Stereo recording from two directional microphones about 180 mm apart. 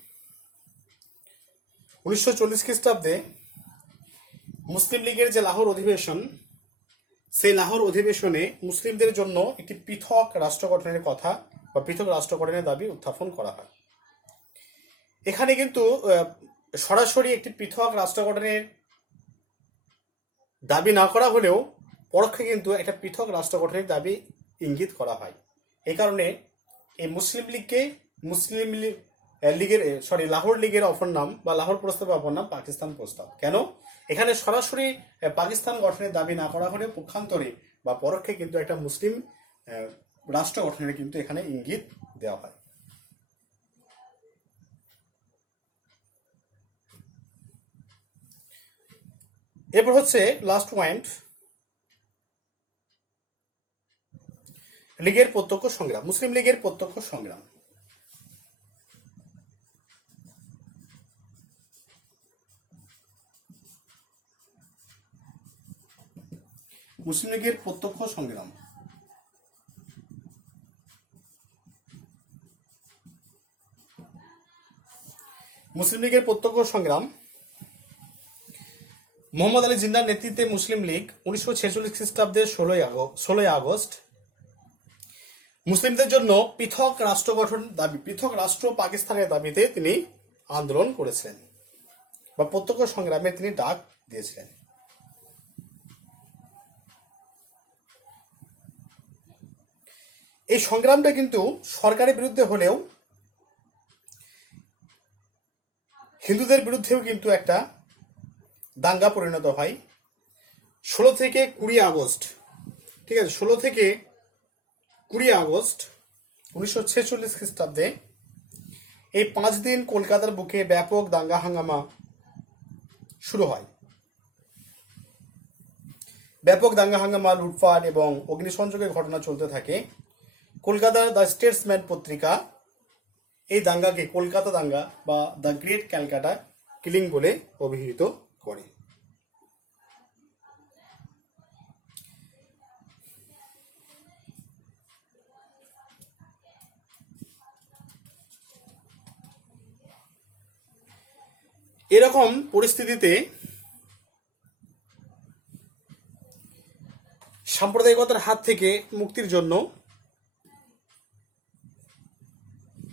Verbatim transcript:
উনিশশো চল্লিশ খ্রিস্টাব্দে মুসলিম লীগের যে লাহোর অধিবেশন, সেই লাহোর অধিবেশনে মুসলিমদের জন্য একটি পৃথক রাষ্ট্র গঠনের কথা বা পৃথক রাষ্ট্র গঠনের দাবি উত্থাপন করা হয়। এখানে কিন্তু সরাসরি একটি পৃথক রাষ্ট্র গঠনের দাবি না করা হলেও পরোক্ষে কিন্তু একটা পৃথক রাষ্ট্র গঠনের দাবি ইঙ্গিত করা হয়। এই কারণে এই মুসলিম লীগকে মুসলিম লীগ লীগের সরি লাহোর লীগের অপর নাম বা লাহোর প্রস্তাবের অপর নাম পাকিস্তান প্রস্তাব। কেন? এখানে সরাসরি পাকিস্তান গঠনের দাবি না করা হলে পক্ষান্তরে বা পরোক্ষে কিন্তু একটা মুসলিম রাষ্ট্র গঠনের কিন্তু এখানে ইঙ্গিত দেওয়া হয়। এরপর হচ্ছে লাস্ট পয়েন্ট, লীগের প্রত্যক্ষ সংগ্রাম। মুসলিম লীগের প্রত্যক্ষ সংগ্রাম। মুসলিম লীগের প্রত্যক্ষ সংগ্রাম মুসলিম লীগের প্রত্যক্ষ সংগ্রাম মোহাম্মদ আলী জিন্নাহর নেতৃত্বে মুসলিম লীগ উনিশশো ছেচল্লিশ খ্রিস্টাব্দের ষোলোই আগস্ট ষোলোই আগস্ট মুসলিমদের জন্য পৃথক রাষ্ট্র গঠন দাবি পৃথক রাষ্ট্র পাকিস্তানের দাবিতে তিনি আন্দোলন করেছিলেন বা প্রত্যক্ষ সংগ্রামে তিনি ডাক দিয়েছিলেন। এই সংগ্রামটা কিন্তু সরকারের বিরুদ্ধে হলেও হিন্দুদের বিরুদ্ধেও কিন্তু একটা দাঙ্গা পরিণত হয়। ষোলো থেকে কুড়ি আগস্ট ঠিক আছে ষোলো থেকে কুড়ি আগস্ট উনিশশো ছেচল্লিশ খ্রিস্টাব্দে এই পাঁচ দিন কলকাতার বুকে ব্যাপক দাঙ্গা হাঙ্গামা শুরু হয়। ব্যাপক দাঙ্গা হাঙ্গামা, লুটপাট এবং অগ্নিসংযোগের ঘটনা চলতে থাকে। কলকাতার দ্য স্টেটসম্যান পত্রিকা এই দাঙ্গাকে কলকাতা দাঙ্গা বা দ্য গ্রেট ক্যালকাটা কিলিং বলে অভিহিত করে। এরকম পরিস্থিতিতে সাম্প্রদায়িকতার হাত থেকে মুক্তির জন্য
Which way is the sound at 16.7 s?
65° right (ahead or behind).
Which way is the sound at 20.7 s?
65° right (ahead or behind).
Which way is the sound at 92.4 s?
60° right (ahead or behind).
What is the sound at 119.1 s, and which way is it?
Speech, 65° right (ahead or behind).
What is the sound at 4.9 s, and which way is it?
Speech, 65° right (ahead or behind).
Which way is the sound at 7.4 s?
50° right (ahead or behind).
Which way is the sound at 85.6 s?
60° right (ahead or behind).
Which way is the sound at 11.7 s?
70° right (ahead or behind).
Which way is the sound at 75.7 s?
55° right (ahead or behind).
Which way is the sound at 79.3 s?
65° right (ahead or behind).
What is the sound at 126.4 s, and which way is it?
Speech, 60° right (ahead or behind).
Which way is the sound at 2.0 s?
65° right (ahead or behind).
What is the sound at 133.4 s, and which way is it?
Speech, 65° right (ahead or behind).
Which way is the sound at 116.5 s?
65° right (ahead or behind).